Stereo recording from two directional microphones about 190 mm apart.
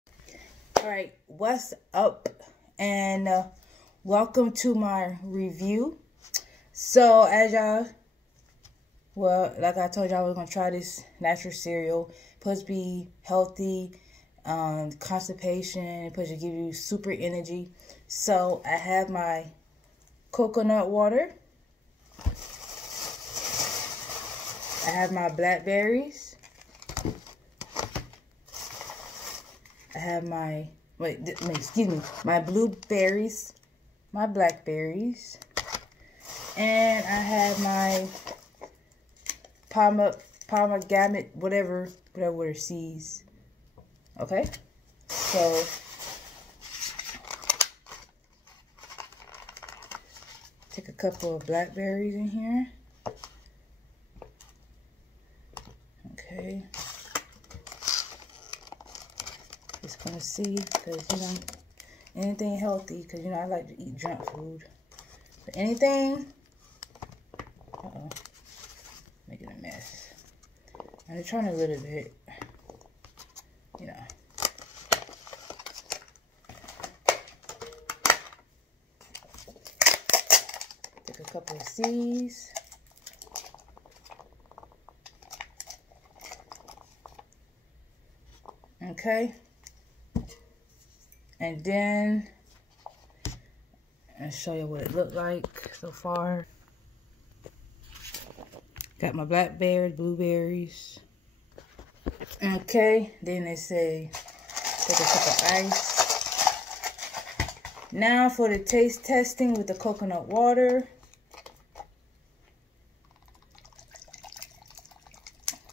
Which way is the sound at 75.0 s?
20° left (ahead or behind).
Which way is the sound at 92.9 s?
5° left (ahead or behind).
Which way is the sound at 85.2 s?
Centre (ahead or behind).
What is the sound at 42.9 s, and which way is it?
Speech, 15° right (ahead or behind).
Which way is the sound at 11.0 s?
Centre (ahead or behind).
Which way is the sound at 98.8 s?
30° left (ahead or behind).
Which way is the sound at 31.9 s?
20° left (ahead or behind).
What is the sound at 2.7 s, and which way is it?
Speech, centre (ahead or behind).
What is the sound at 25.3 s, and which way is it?
Speech, centre (ahead or behind).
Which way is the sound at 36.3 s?
10° right (ahead or behind).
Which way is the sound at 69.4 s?
Centre (ahead or behind).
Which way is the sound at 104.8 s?
15° left (ahead or behind).